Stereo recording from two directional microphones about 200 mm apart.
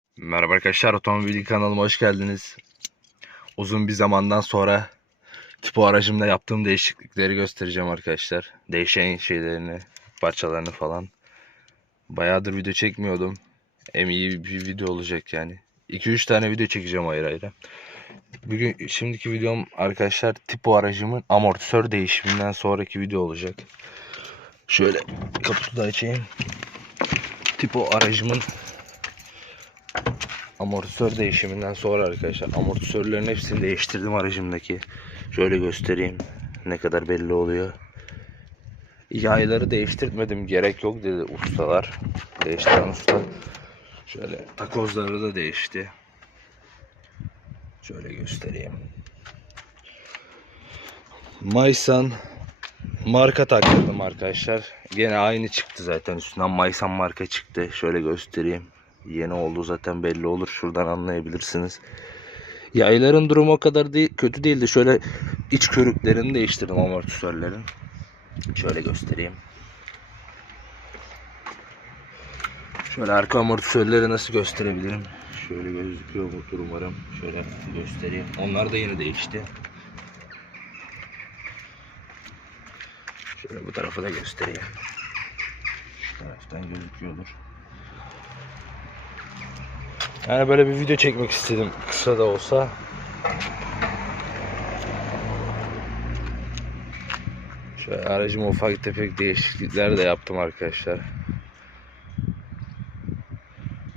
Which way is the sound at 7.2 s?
25° right (ahead or behind).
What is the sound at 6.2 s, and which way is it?
Speech, 10° right (ahead or behind).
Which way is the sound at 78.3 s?
45° right (ahead or behind).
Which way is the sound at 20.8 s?
15° right (ahead or behind).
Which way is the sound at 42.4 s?
15° right (ahead or behind).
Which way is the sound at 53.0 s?
30° right (ahead or behind).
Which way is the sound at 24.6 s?
60° right (ahead or behind).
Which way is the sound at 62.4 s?
20° left (ahead or behind).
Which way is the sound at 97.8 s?
15° right (ahead or behind).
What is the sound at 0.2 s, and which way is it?
Speech, 10° left (ahead or behind).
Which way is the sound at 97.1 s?
10° right (ahead or behind).